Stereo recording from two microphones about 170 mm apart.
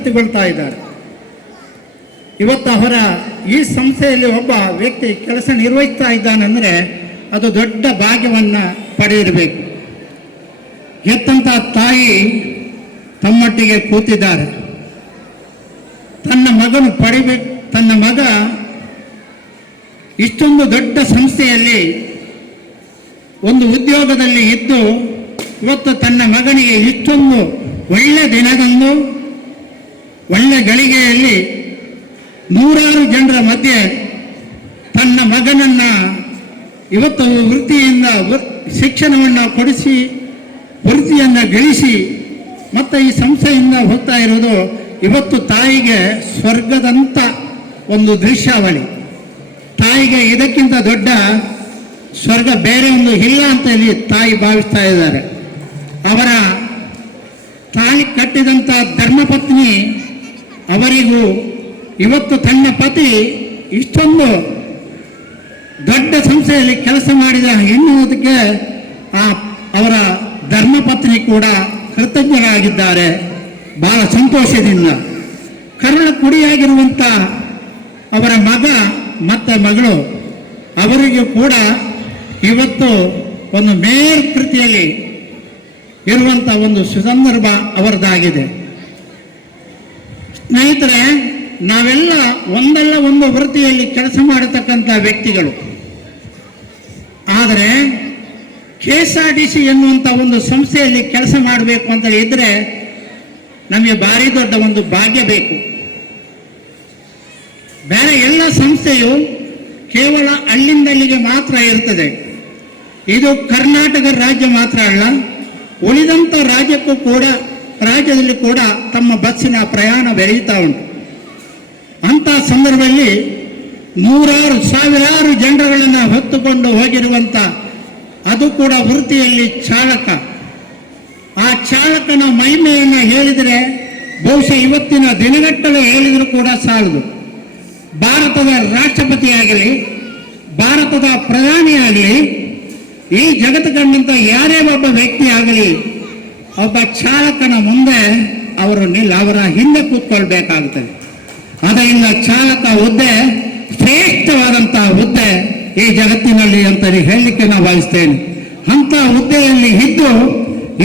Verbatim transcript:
ತಗೊಳ್ತಾ ಇದ್ದಾರೆ. ಇವತ್ತು ಅವರ ಈ ಸಂಸ್ಥೆಯಲ್ಲಿ ಒಬ್ಬ ವ್ಯಕ್ತಿ ಕೆಲಸ ನಿರ್ವಹಿಸ್ತಾ ಇದ್ದಾನೆಂದರೆ ಅದು ದೊಡ್ಡ ಭಾಗ್ಯವನ್ನು ಪಡೆದಿರಬೇಕು. ಹೆತ್ತಂಥ ತಾಯಿ ತಮ್ಮೊಟ್ಟಿಗೆ ಕೂತಿದ್ದಾರೆ. ತನ್ನ ಮಗನು ಪಡಿಬೇಕು, ತನ್ನ ಮಗ ಇಷ್ಟೊಂದು ದೊಡ್ಡ ಸಂಸ್ಥೆಯಲ್ಲಿ ಒಂದು ಉದ್ಯೋಗದಲ್ಲಿ ಇದ್ದು ಇವತ್ತು ತನ್ನ ಮಗನಿಗೆ ಇಷ್ಟೊಂದು ಒಳ್ಳೆ ದಿನದಂದು ಒಳ್ಳೆ ಗಳಿಗೆಯಲ್ಲಿ ನೂರಾರು ಜನರ ಮಧ್ಯೆ ತನ್ನ ಮಗನನ್ನು ಇವತ್ತು ವೃತ್ತಿಯಿಂದ ಶಿಕ್ಷಣವನ್ನು ಕೊಡಿಸಿ ವೃತ್ತಿಯನ್ನು ಗಳಿಸಿ ಮತ್ತು ಈ ಸಂಸ್ಥೆಯಿಂದ ಹೋಗ್ತಾ ಇರೋದು ಇವತ್ತು ತಾಯಿಗೆ ಸ್ವರ್ಗದಂಥ ಒಂದು ದೃಶ್ಯಾವಳಿ. ತಾಯಿಗೆ ಇದಕ್ಕಿಂತ ದೊಡ್ಡ ಸ್ವರ್ಗ ಬೇರೆ ಒಂದು ಇಲ್ಲ ಅಂತ ಹೇಳಿ ತಾಯಿ ಭಾವಿಸ್ತಾ ಇದ್ದಾರೆ. ಅವರ ತಾಯಿ ಕಟ್ಟಿದಂಥ ಧರ್ಮಪತ್ನಿ ಅವರಿಗೂ ಇವತ್ತು ತನ್ನ ಪತಿ ಇಷ್ಟೊಂದು ದೊಡ್ಡ ಸಂಸ್ಥೆಯಲ್ಲಿ ಕೆಲಸ ಮಾಡಿದ ಎನ್ನುವುದಕ್ಕೆ ಆ ಅವರ ಧರ್ಮಪತ್ನಿ ಕೂಡ ಕೃತಜ್ಞರಾಗಿದ್ದಾರೆ. ಬಹಳ ಸಂತೋಷದಿಂದ ಕರುಳ ಕುಡಿಯಾಗಿರುವಂಥ ಅವರ ಮಗ ಮತ್ತು ಮಗಳು ಅವರಿಗೂ ಕೂಡ ಇವತ್ತು ಒಂದು ಮೇಲ್ಕೃತಿಯಲ್ಲಿ ಇರುವಂಥ ಒಂದು ಸುಸಂದರ್ಭ ಅವರದಾಗಿದೆ. ಸ್ನೇಹಿತರೆ, ನಾವೆಲ್ಲ ಒಂದಲ್ಲ ಒಂದು ವೃತ್ತಿಯಲ್ಲಿ ಕೆಲಸ ಮಾಡತಕ್ಕಂಥ ವ್ಯಕ್ತಿಗಳು. ಆದರೆ K S R T C ಎನ್ನುವಂಥ ಒಂದು ಸಂಸ್ಥೆಯಲ್ಲಿ ಕೆಲಸ ಮಾಡಬೇಕು ಅಂತ ಇದ್ದರೆ ನಮಗೆ ಭಾರಿ ದೊಡ್ಡ ಒಂದು ಭಾಗ್ಯ ಬೇಕು. ಬೇರೆ ಎಲ್ಲ ಸಂಸ್ಥೆಯು ಕೇವಲ ಅಲ್ಲಿಂದಲ್ಲಿಗೆ ಮಾತ್ರ ಇರ್ತದೆ. ಇದು ಕರ್ನಾಟಕ ರಾಜ್ಯ ಮಾತ್ರ ಅಲ್ಲ, ಉಳಿದಂಥ ರಾಜ್ಯಕ್ಕೂ ಕೂಡ ರಾಜ್ಯದಲ್ಲಿ ಕೂಡ ತಮ್ಮ ಬಸ್ಸಿನ ಪ್ರಯಾಣ ಬೆರೆಯುತ್ತಾ ಉಂಟು. ಅಂಥ ಸಂದರ್ಭದಲ್ಲಿ ನೂರಾರು ಸಾವಿರಾರು ಜನರುಗಳನ್ನು ಹೊತ್ತುಕೊಂಡು ಹೋಗಿರುವಂಥ ಅದು ಕೂಡ ವೃತ್ತಿಯಲ್ಲಿ ಚಾಲಕ. ಆ ಚಾಲಕನ ಮಹಿಮೆಯನ್ನು ಹೇಳಿದರೆ ಬಹುಶಃ ಇವತ್ತಿನ ದಿನಗಟ್ಟಲೆ ಹೇಳಿದರೂ ಕೂಡ ಸಾಲದು. ಭಾರತದ ರಾಷ್ಟ್ರಪತಿಯಾಗಲಿ, ಭಾರತದ ಪ್ರಧಾನಿಯಾಗಲಿ, ಈ ಜಗತ್ತು ಕಂಡಂಥ ಯಾರೇ ಒಬ್ಬ ವ್ಯಕ್ತಿ ಆಗಲಿ ಒಬ್ಬ ಚಾಲಕನ ಮುಂದೆ ಅವರು ನಿಲ್ಲ ಅವರ ಹಿಂದೆ ಕೂತ್ಕೊಳ್ಬೇಕಾಗುತ್ತದೆ. ಅದರಿಂದ ಚಾಲಕ ಹುದ್ದೆ ಶ್ರೇಷ್ಠವಾದಂತಹ ಹುದ್ದೆ ಈ ಜಗತ್ತಿನಲ್ಲಿ ಅಂತ ಹೇಳಲಿಕ್ಕೆ ನಾನು ಭಾವಿಸ್ತೇನೆ. ಅಂಥ ಹುದ್ದೆಯಲ್ಲಿ ಇದ್ದು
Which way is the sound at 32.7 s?
90° left.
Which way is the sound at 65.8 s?
90° left.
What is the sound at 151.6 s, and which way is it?
A man's voice, 90° left.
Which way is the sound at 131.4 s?
90° left.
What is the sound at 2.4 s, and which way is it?
A man's voice, 90° left.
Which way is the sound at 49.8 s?
90° left.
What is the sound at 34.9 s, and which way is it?
A man's voice, 90° left.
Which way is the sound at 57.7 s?
90° left.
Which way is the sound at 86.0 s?
90° left.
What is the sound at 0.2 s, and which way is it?
A man's voice, 90° left.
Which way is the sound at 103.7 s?
90° left.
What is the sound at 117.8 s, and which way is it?
A man's voice, 90° left.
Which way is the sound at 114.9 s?
90° left.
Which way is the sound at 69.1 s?
85° left.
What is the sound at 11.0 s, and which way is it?
A man's voice, 90° left.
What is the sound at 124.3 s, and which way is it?
A man's voice, 90° left.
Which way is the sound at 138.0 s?
90° left.